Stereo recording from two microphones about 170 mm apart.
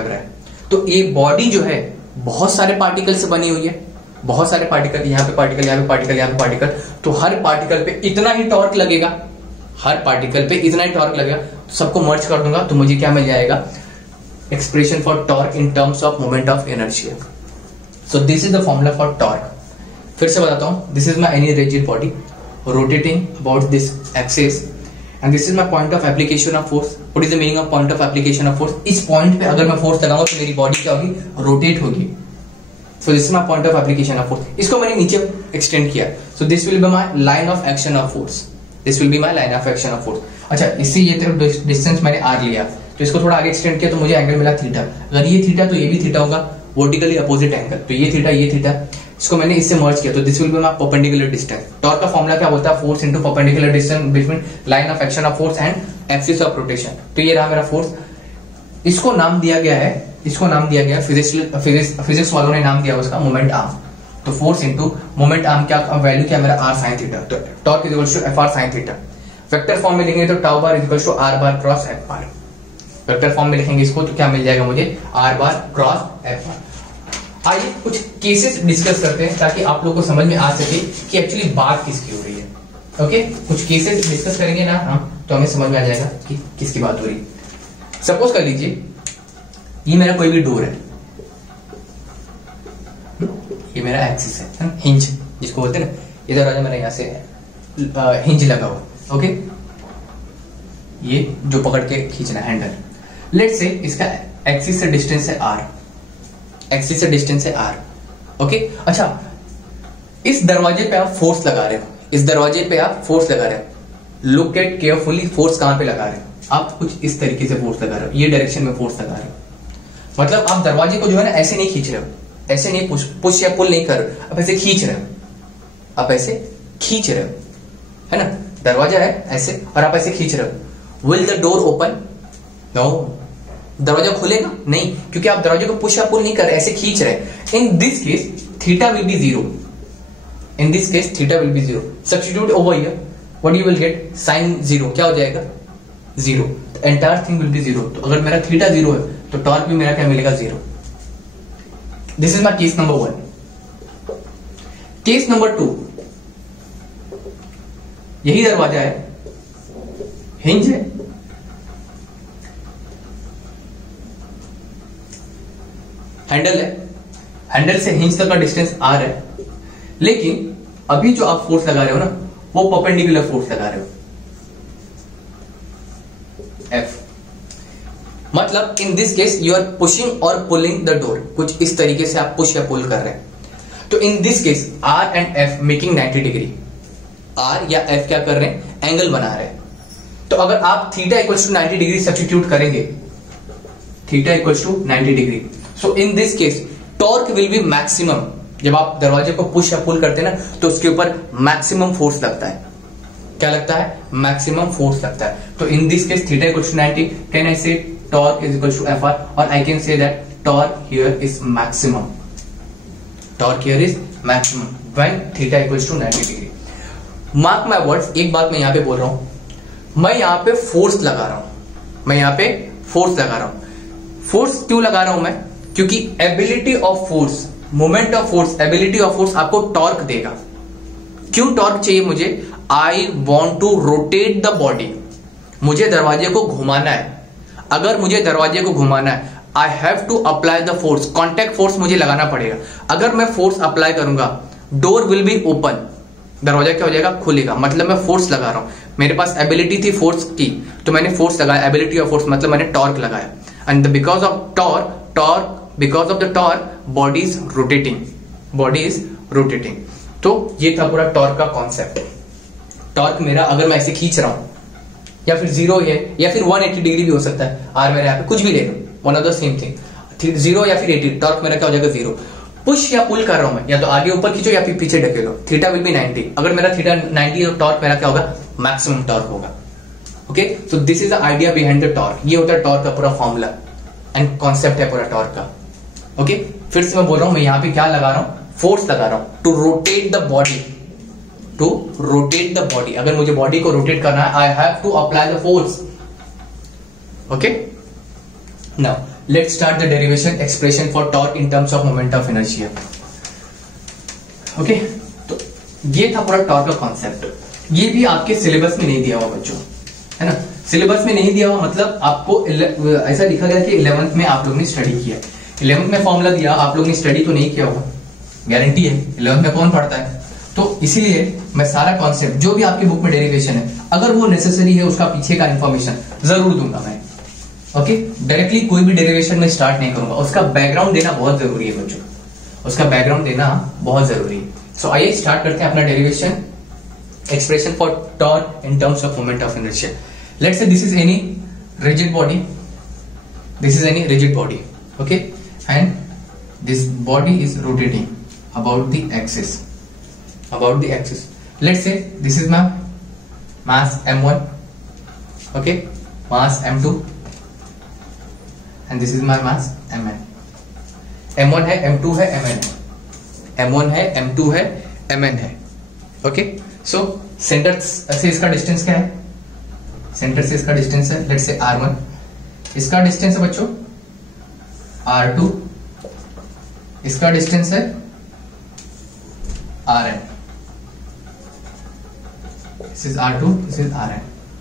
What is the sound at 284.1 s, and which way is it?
Speech, 20° left (ahead or behind).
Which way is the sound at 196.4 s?
30° left (ahead or behind).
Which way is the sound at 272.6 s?
5° left (ahead or behind).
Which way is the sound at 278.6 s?
25° left (ahead or behind).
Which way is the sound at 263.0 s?
40° left (ahead or behind).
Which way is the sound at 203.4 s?
25° left (ahead or behind).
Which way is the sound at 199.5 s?
15° left (ahead or behind).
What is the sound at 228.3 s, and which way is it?
Speech, centre (ahead or behind).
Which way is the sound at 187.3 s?
35° left (ahead or behind).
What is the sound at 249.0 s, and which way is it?
A man's voice, centre (ahead or behind).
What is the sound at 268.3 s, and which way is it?
A man's voice, 30° left (ahead or behind).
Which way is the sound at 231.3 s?
5° right (ahead or behind).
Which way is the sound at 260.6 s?
10° right (ahead or behind).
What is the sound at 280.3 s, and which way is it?
Speech, 45° left (ahead or behind).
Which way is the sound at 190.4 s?
20° left (ahead or behind).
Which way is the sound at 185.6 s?
10° left (ahead or behind).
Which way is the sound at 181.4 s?
20° left (ahead or behind).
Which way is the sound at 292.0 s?
30° left (ahead or behind).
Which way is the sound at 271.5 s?
30° left (ahead or behind).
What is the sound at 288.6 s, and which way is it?
Speech, 10° left (ahead or behind).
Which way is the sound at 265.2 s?
25° left (ahead or behind).